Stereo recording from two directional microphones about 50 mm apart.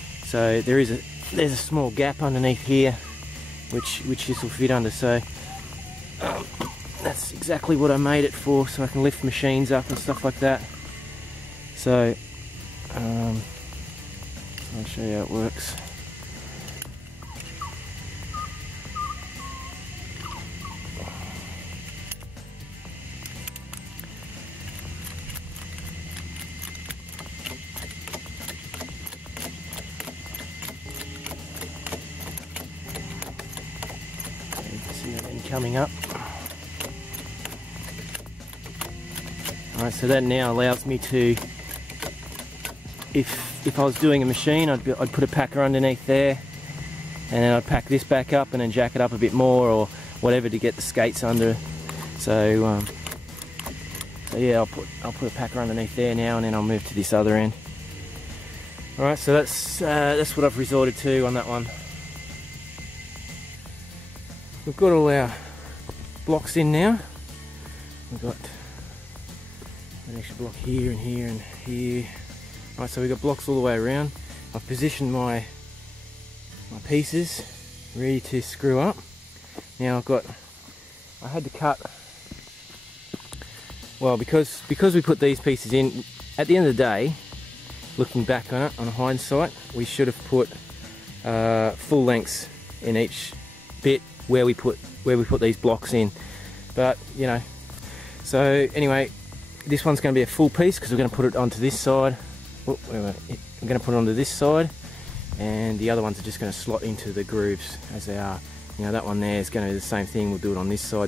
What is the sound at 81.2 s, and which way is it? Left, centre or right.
Speech, centre.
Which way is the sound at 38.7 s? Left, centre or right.
Centre.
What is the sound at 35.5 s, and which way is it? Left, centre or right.
Speech, right.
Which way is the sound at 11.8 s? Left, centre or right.
Centre.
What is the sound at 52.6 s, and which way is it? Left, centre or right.
Speech, centre.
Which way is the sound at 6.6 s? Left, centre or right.
Centre.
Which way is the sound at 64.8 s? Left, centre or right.
Centre.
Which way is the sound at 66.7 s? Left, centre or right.
Centre.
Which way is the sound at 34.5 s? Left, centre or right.
Right.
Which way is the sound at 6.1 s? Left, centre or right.
Centre.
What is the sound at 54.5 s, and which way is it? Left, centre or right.
Speech, centre.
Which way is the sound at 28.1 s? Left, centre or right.
Right.